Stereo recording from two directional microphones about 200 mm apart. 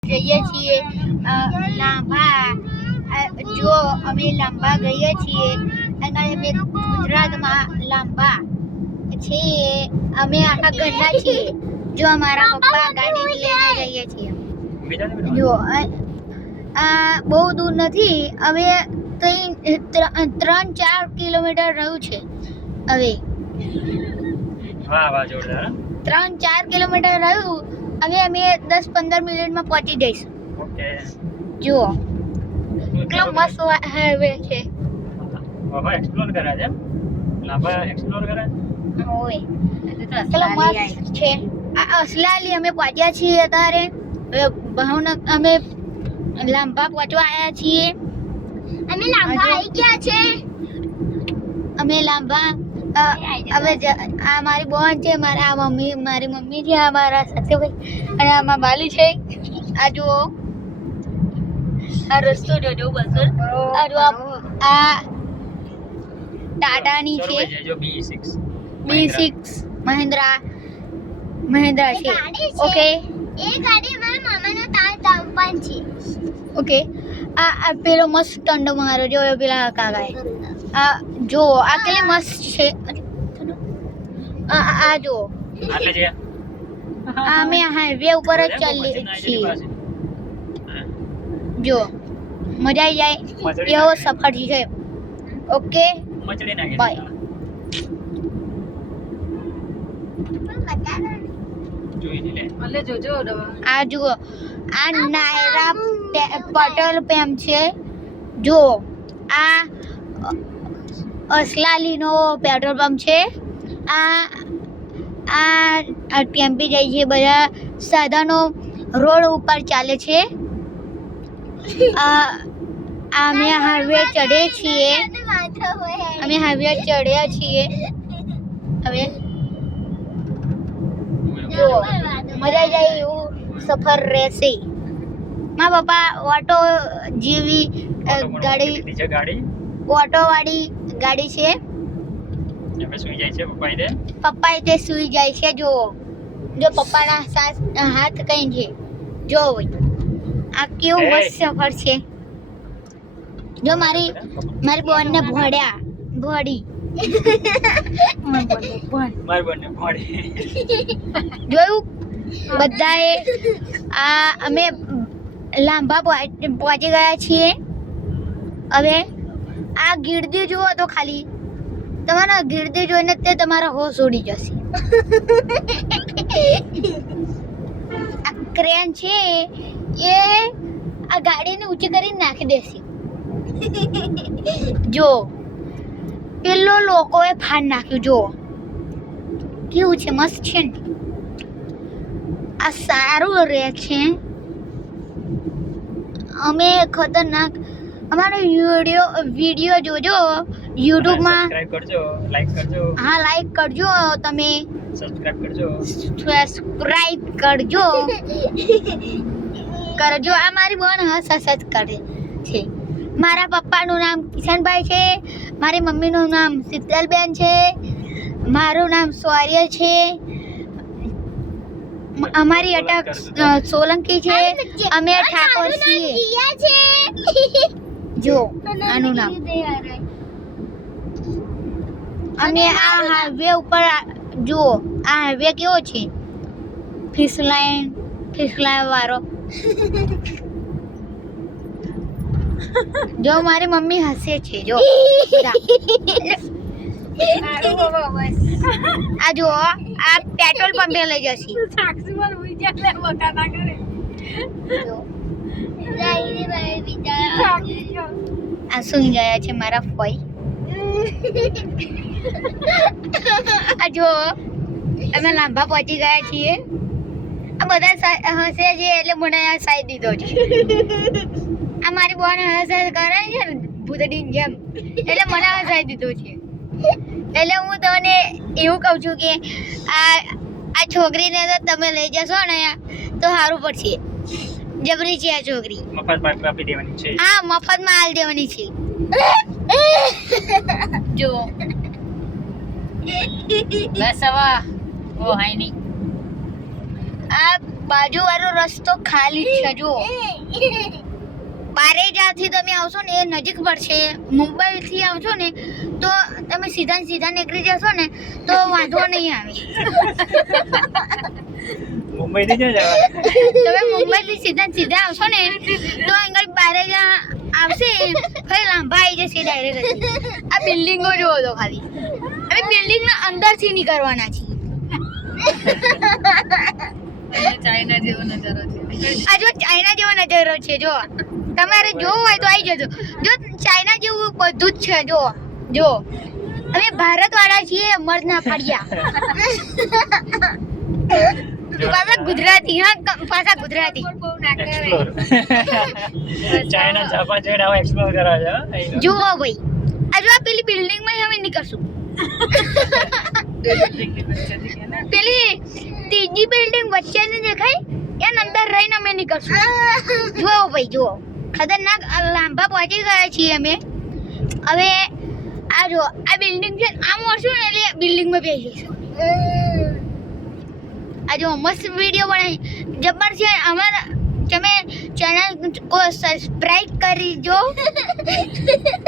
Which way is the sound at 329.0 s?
10° right (ahead or behind).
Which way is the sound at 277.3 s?
Centre (ahead or behind).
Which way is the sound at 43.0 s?
15° right (ahead or behind).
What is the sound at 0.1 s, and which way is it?
Speech, 10° right (ahead or behind).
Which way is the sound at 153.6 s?
20° right (ahead or behind).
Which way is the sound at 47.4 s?
25° right (ahead or behind).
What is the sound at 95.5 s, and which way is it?
A child's voice, 15° right (ahead or behind).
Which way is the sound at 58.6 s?
Centre (ahead or behind).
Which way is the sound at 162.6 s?
15° right (ahead or behind).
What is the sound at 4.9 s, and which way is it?
Speech, 15° right (ahead or behind).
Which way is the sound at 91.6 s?
Centre (ahead or behind).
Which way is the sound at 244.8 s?
10° right (ahead or behind).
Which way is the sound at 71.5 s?
10° right (ahead or behind).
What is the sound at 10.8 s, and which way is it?
Speech, 15° right (ahead or behind).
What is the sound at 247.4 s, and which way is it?
A woman's voice, centre (ahead or behind).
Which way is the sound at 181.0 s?
25° right (ahead or behind).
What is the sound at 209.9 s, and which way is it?
A woman's voice, 5° right (ahead or behind).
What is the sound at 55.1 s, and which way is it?
Speech, 25° right (ahead or behind).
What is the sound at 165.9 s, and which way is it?
Speech, 15° right (ahead or behind).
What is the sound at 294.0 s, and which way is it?
Speech, 10° left (ahead or behind).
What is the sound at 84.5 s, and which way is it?
Speech, 5° right (ahead or behind).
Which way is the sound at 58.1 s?
15° left (ahead or behind).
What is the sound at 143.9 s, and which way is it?
Speech, 5° right (ahead or behind).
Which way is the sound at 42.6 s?
Centre (ahead or behind).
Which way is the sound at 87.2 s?
10° right (ahead or behind).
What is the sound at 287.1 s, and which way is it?
A woman's voice, 5° right (ahead or behind).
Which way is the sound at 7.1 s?
20° right (ahead or behind).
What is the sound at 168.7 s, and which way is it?
Speech, 5° right (ahead or behind).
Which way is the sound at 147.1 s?
20° right (ahead or behind).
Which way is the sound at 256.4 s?
10° left (ahead or behind).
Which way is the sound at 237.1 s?
10° left (ahead or behind).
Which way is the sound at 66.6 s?
5° right (ahead or behind).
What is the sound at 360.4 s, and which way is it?
Speech, centre (ahead or behind).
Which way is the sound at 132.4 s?
10° right (ahead or behind).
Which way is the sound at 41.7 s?
15° right (ahead or behind).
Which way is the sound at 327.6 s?
30° right (ahead or behind).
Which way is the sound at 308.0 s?
5° right (ahead or behind).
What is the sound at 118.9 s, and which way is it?
Speech, 10° left (ahead or behind).